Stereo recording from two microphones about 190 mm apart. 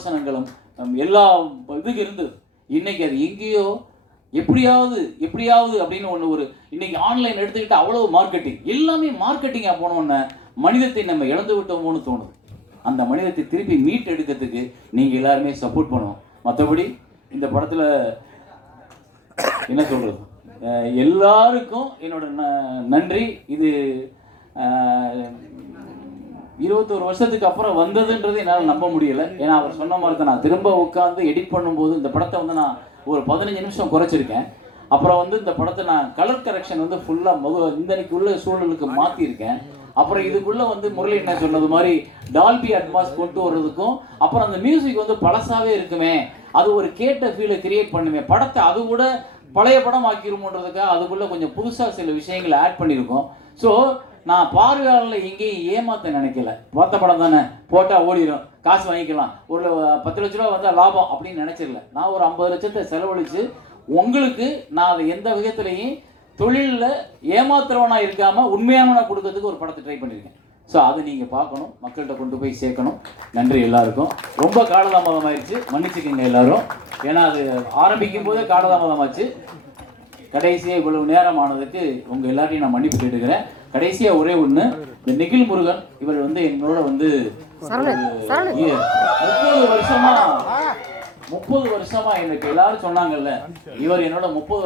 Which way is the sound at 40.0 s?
30° right (ahead or behind).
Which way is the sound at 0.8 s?
30° right (ahead or behind).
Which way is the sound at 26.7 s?
30° right (ahead or behind).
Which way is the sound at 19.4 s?
15° right (ahead or behind).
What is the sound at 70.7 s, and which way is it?
A man's voice, 30° right (ahead or behind).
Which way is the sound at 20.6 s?
30° right (ahead or behind).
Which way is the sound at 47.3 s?
30° right (ahead or behind).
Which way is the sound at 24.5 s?
30° right (ahead or behind).